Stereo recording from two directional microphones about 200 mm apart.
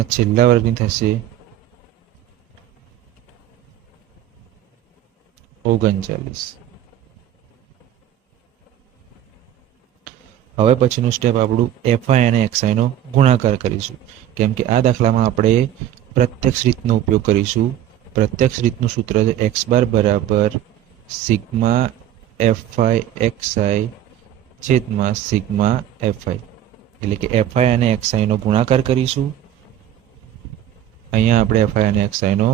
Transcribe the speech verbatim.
છેલ્લા વર્ગની થશે ઓગણચાલીસ. હવે પછીનું સ્ટેપ આપણું એફઆઈ અને એક્સઆઈનો ગુણાકાર કરીશું, કેમ કે આ દાખલામાં આપણે પ્રત્યક્ષ રીતનો ઉપયોગ કરીશું. પ્રત્યક્ષ રીતનું સૂત્ર છે એક્સ બાર બરાબર સિગ્મા એફઆઈ એક્સઆઈ છેદમાં સિગ્મા એફઆઈ, એટલે કે એફઆઈ અને એક્સઆઈનો ગુણાકાર કરીશું. અહીંયા આપણે એફઆઈ અને એક્સઆઈનો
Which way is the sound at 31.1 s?
40° right (ahead or behind).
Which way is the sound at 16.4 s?
40° right (ahead or behind).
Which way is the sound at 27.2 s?
35° right (ahead or behind).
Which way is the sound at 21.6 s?
40° right (ahead or behind).